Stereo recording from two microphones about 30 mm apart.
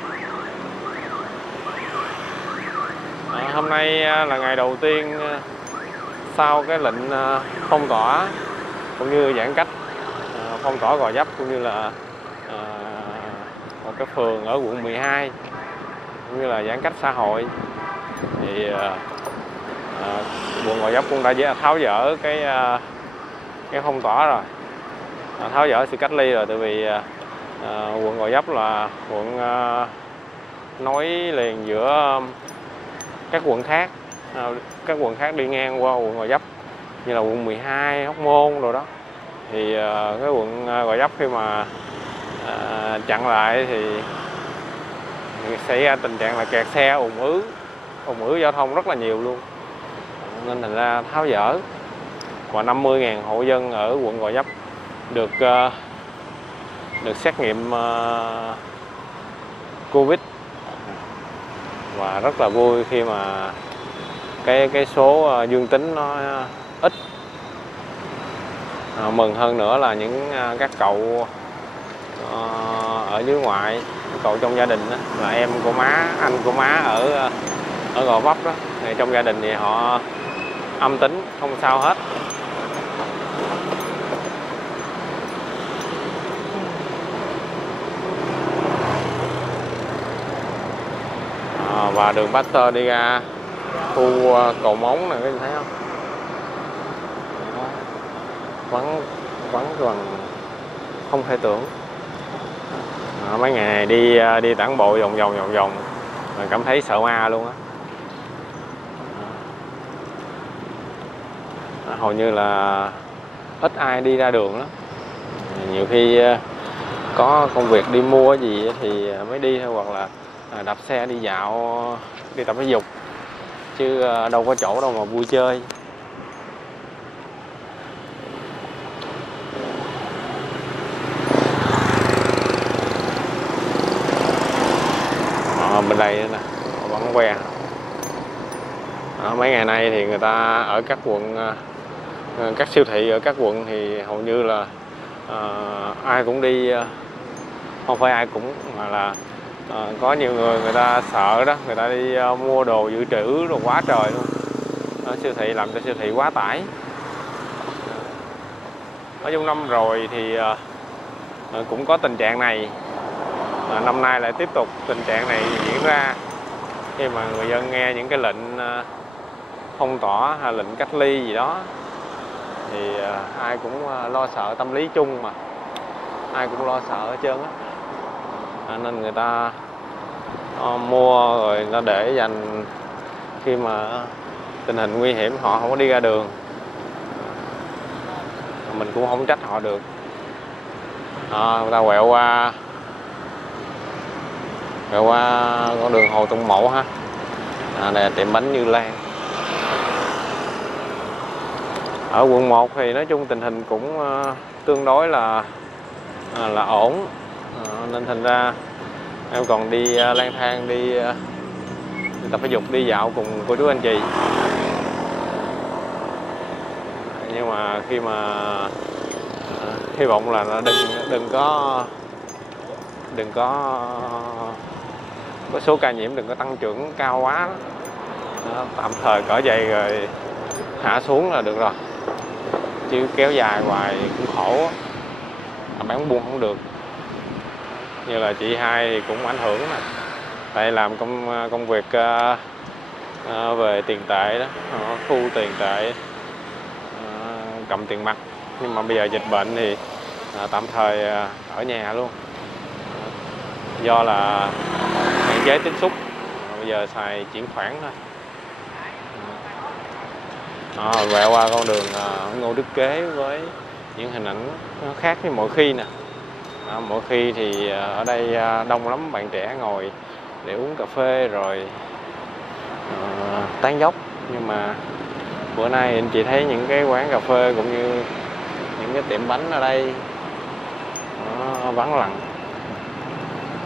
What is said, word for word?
À, hôm nay là ngày đầu tiên sau cái lệnh phong tỏa cũng như giãn cách, phong tỏa Gò Vấp cũng như là à, một cái phường ở quận mười hai cũng như là giãn cách xã hội. Thì à, quận Gò Vấp cũng đã tháo dỡ cái cái phong tỏa rồi, à, tháo dỡ sự cách ly rồi, tại vì à, quận Gò Vấp là quận à, nối liền giữa các quận khác, à, các quận khác đi ngang qua quận Gò Vấp như là quận mười hai, Hóc Môn rồi đó. Thì à, cái quận Gò Vấp khi mà à, chặn lại thì xảy ra tình trạng là kẹt xe, ùn ứ, ùn ứ giao thông rất là nhiều luôn, nên thành ra tháo dỡ. Và năm mươi nghìn hộ dân ở quận Gò Vấp được uh, được xét nghiệm uh, Covid, và rất là vui khi mà cái cái số uh, dương tính nó uh, ít. Uh, mừng hơn nữa là những uh, các cậu uh, ở dưới ngoại, cậu trong gia đình đó, là em của má, anh của má ở uh, ở Gò Vấp đó, thì trong gia đình thì họ âm tính, không sao hết. À, và đường Pasteur đi ra khu Cầu Móng này, các anh thấy không? Vắng vắng gần không thể tưởng. À, mấy ngày này đi đi tản bộ vòng vòng vòng vòng mà cảm thấy sợ ma luôn á. À, hầu như là ít ai đi ra đường lắm. Nhiều khi có công việc đi mua gì thì mới đi thôi, hoặc là đạp xe đi dạo, đi tập thể dục, chứ đâu có chỗ đâu mà vui chơi. À, bên đây nè, vẫn que. À, mấy ngày nay thì người ta ở các quận, các siêu thị ở các quận thì hầu như là à, ai cũng đi, không phải ai cũng, mà là à, có nhiều người người ta sợ đó, người ta đi uh, mua đồ dự trữ rồi quá trời luôn. À, siêu thị làm cho siêu thị quá tải. Ở trong năm rồi thì uh, cũng có tình trạng này, à, năm nay lại tiếp tục tình trạng này diễn ra, khi mà người dân nghe những cái lệnh uh, phong tỏa hay lệnh cách ly gì đó thì uh, ai cũng uh, lo sợ, tâm lý chung mà ai cũng lo sợ hết trơn á. À, nên người ta uh, mua rồi người ta để dành khi mà tình hình nguy hiểm họ không có đi ra đường. Mình cũng không trách họ được. À, người ta quẹo qua quẹo qua con đường Hồ Tùng Mậu ha. À, này là tiệm bánh Như Lan. Ở quận một thì nói chung tình hình cũng uh, tương đối là uh, là ổn. À, nên thành ra em còn đi uh, lang thang, đi, uh, đi tập thể dục, đi dạo cùng cô chú anh chị. Nhưng mà khi mà uh, hy vọng là đừng đừng có đừng có có số ca nhiễm đừng có tăng trưởng cao quá đó. Đó, tạm thời cỡ vậy rồi hạ xuống là được rồi, chứ kéo dài hoài cũng khổ, bán buôn không được. Như là chị hai thì cũng ảnh hưởng nè, tại làm công công việc uh, uh, về tiền tệ đó, uh, thu tiền tệ, uh, cầm tiền mặt. Nhưng mà bây giờ dịch bệnh thì uh, tạm thời uh, ở nhà luôn, uh, do là hạn chế tiếp xúc, uh, bây giờ xài chuyển khoản thôi. Uh, quẹo qua con đường uh, Ngô Đức Kế với những hình ảnh nó khác với mọi khi nè. À, mỗi khi thì ở đây đông lắm bạn trẻ ngồi để uống cà phê rồi uh, tán dóc. Nhưng mà bữa nay anh chị thấy những cái quán cà phê cũng như những cái tiệm bánh ở đây uh, vắng lặng.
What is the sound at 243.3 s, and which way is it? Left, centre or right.
Speech, centre.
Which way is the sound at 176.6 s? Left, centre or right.
Left.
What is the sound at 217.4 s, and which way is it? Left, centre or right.
Speech, centre.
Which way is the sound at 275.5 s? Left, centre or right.
Centre.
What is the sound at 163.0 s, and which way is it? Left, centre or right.
Vehicle, centre.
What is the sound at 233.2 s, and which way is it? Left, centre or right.
Speech, centre.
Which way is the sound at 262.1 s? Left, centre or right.
Centre.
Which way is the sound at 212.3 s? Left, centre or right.
Centre.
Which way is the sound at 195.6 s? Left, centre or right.
Centre.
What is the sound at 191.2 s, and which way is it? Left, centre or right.
Speech, centre.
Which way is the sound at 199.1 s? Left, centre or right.
Right.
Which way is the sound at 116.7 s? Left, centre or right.
Centre.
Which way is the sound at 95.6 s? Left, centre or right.
Centre.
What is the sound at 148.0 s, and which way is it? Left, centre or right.
Speech, centre.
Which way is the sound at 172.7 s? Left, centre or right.
Centre.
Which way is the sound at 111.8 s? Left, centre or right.
Centre.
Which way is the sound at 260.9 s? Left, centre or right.
Right.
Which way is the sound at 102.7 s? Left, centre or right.
Centre.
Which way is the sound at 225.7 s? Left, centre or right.
Left.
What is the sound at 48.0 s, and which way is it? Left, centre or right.
Speech, centre.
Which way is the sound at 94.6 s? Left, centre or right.
Centre.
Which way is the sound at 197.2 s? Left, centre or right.
Centre.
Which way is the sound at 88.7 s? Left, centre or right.
Centre.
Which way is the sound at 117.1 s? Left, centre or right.
Centre.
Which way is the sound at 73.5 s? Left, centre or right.
Centre.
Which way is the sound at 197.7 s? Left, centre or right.
Centre.